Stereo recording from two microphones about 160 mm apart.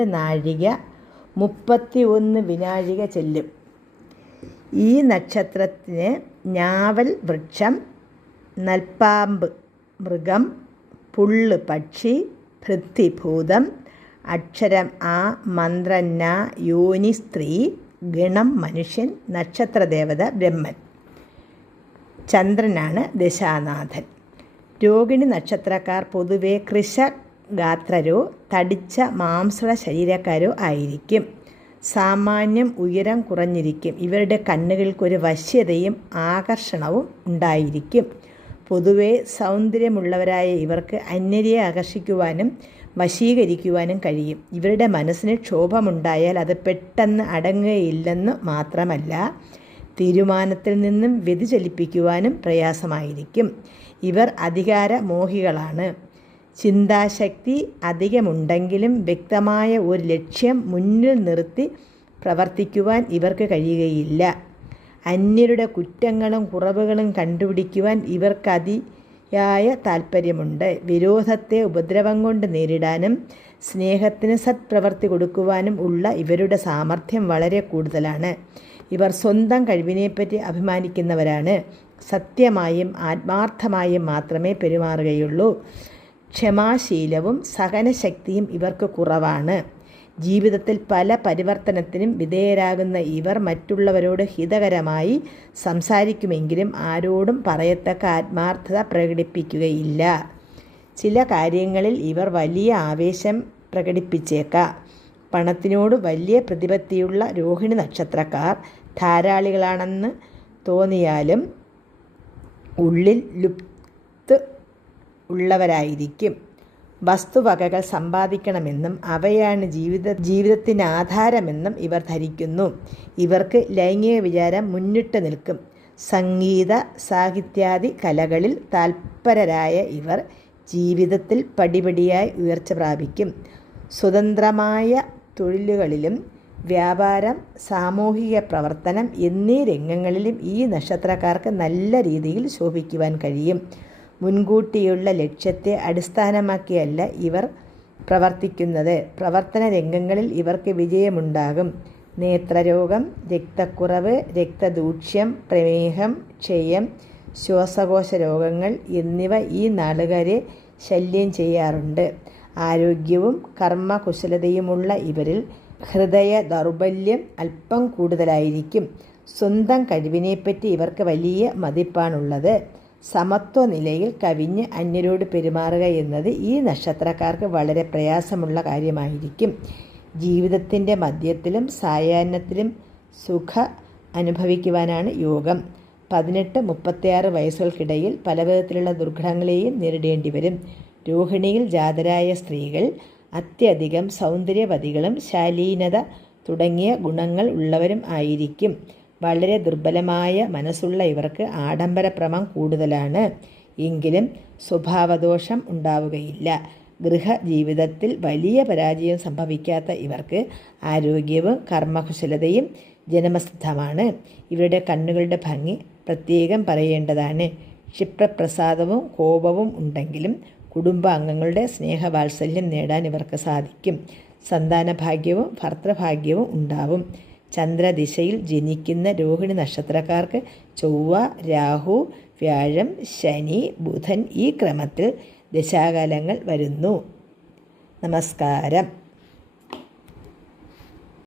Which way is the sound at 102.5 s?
20° right (ahead or behind).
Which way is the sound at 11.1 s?
20° right (ahead or behind).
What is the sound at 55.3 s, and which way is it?
A woman's voice, 60° right (ahead or behind).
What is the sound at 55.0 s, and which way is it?
A woman's voice, 25° right (ahead or behind).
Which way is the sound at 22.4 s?
Centre (ahead or behind).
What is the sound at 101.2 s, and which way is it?
Speech, centre (ahead or behind).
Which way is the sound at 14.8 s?
20° right (ahead or behind).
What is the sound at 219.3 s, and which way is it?
Speech, 25° right (ahead or behind).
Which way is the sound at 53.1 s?
45° right (ahead or behind).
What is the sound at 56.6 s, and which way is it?
A woman's voice, centre (ahead or behind).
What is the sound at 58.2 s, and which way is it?
A woman's voice, 20° right (ahead or behind).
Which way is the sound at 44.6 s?
55° right (ahead or behind).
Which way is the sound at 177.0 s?
20° right (ahead or behind).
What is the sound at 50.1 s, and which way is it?
A woman's voice, 60° right (ahead or behind).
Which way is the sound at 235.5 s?
25° right (ahead or behind).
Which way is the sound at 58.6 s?
55° right (ahead or behind).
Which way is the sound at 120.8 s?
20° right (ahead or behind).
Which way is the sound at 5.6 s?
20° right (ahead or behind).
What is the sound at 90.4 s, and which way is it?
A woman's voice, 50° right (ahead or behind).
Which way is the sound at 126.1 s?
20° right (ahead or behind).